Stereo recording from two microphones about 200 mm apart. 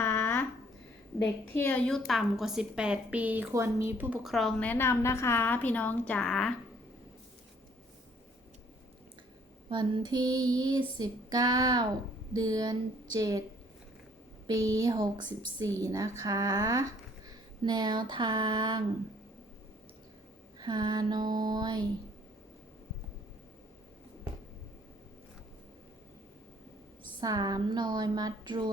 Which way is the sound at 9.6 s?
20° right (ahead or behind).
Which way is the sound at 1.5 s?
10° left (ahead or behind).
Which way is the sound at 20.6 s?
20° right (ahead or behind).